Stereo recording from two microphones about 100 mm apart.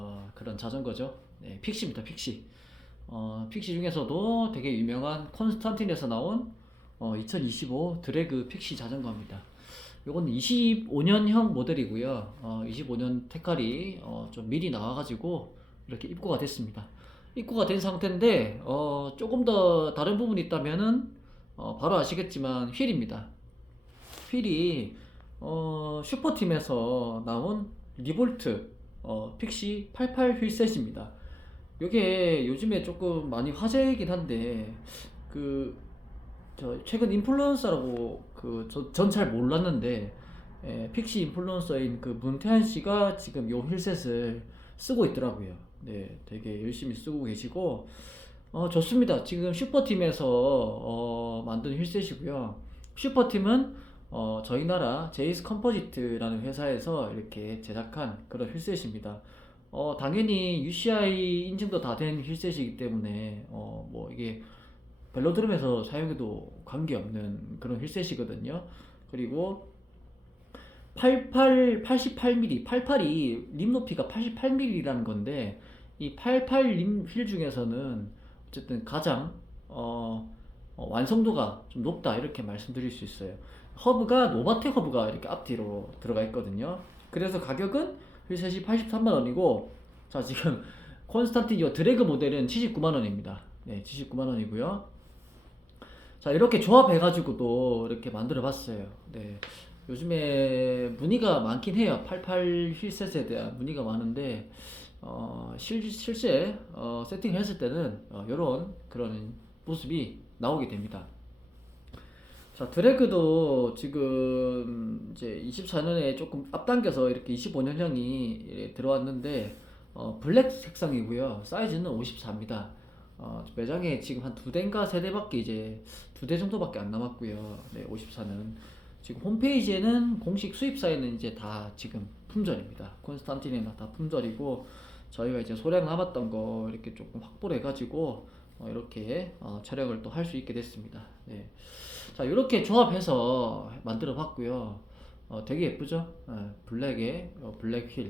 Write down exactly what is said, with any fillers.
어, 그런 자전거죠. 네, 픽시입니다. 픽시. 어, 픽시 중에서도 되게 유명한 콘스탄틴에서 나온 어, 이천이십오 드래그 픽시 자전거입니다. 이건 이십오 년형 모델이고요. 어, 이십오 년 테칼이 어, 좀 미리 나와가지고 이렇게 입고가 됐습니다. 입고가 된 상태인데 어, 조금 더 다른 부분이 있다면은 어, 바로 아시겠지만 휠입니다. 휠이 어, 슈퍼팀에서 나온 리볼트 어, 픽시 팔십팔 휠셋입니다. 이게 요즘에 조금 많이 화제이긴 한데 그 저 최근 인플루언서라고 그 전 잘 몰랐는데 에, 픽시 인플루언서인 그 문태한 씨가 지금 요 휠셋을 쓰고 있더라고요. 네, 되게 열심히 쓰고 계시고 어, 좋습니다. 지금 슈퍼팀에서 어, 만든 휠셋이고요. 슈퍼팀은 어, 저희 나라 제이스 컴포지트라는 회사에서 이렇게 제작한 그런 휠셋입니다. 어, 당연히 유씨아이 인증도 다 된 휠셋이기 때문에 어, 뭐 이게 벨로드럼에서 사용해도 관계없는 그런 휠셋이거든요. 그리고 팔십팔, 팔십팔 밀리미터, 팔십팔이 림 높이가 팔십팔 밀리미터라는 건데 이 팔십팔 림 휠 중에서는 어쨌든 가장 어, 어, 완성도가 좀 높다 이렇게 말씀드릴 수 있어요. 허브가 노바텍 허브가 이렇게 앞뒤로 들어가 있거든요. 그래서 가격은 휠셋이 팔십삼만 원이고 자 지금 콘스탄틴 이 드래그 모델은 칠십구만 원입니다. 네, 칠십구만 원이고요. 자 이렇게 조합해 가지고도 이렇게 만들어 봤어요. 네, 요즘에 문의가 많긴 해요. 팔십팔 휠셋에 대한 문의가 많은데 어, 실, 실제 어, 세팅을 했을 때는 어, 이런 그런 모습이 나오게 됩니다. 자 드래그도 지금 이제 이십사 년에 조금 앞당겨서 이렇게 이십오 년형이 들어왔는데 어, 블랙 색상이고요. 사이즈는 오십사입니다. 어, 매장에 지금 한 두 대인가 세 대밖에 이제 두 대 정도밖에 안 남았고요. 네, 오십사는 지금 홈페이지에는 공식 수입사에는 이제 다 지금 품절입니다. 콘스탄틴에는 다 품절이고 저희가 이제 소량 남았던 거 이렇게 조금 확보를 해가지고 어, 이렇게 어, 촬영을 또 할 수 있게 됐습니다. 네. 자 이렇게 조합해서 만들어 봤고요. 어, 되게 예쁘죠? 네, 블랙에 어, 블랙 휠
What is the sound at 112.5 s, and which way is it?
Speech, 15° left (ahead or behind).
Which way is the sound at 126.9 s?
15° left (ahead or behind).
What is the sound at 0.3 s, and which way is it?
Speech, 10° left (ahead or behind).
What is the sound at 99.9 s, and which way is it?
Speech, 15° left (ahead or behind).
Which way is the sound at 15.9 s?
15° left (ahead or behind).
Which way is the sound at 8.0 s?
5° left (ahead or behind).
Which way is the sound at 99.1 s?
Centre (ahead or behind).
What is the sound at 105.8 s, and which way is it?
Speech, 10° left (ahead or behind).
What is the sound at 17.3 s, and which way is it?
Speech, centre (ahead or behind).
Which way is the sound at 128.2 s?
15° left (ahead or behind).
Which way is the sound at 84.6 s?
15° left (ahead or behind).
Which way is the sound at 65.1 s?
25° left (ahead or behind).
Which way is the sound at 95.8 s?
15° left (ahead or behind).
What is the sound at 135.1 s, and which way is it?
Speech, centre (ahead or behind).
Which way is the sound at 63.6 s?
15° left (ahead or behind).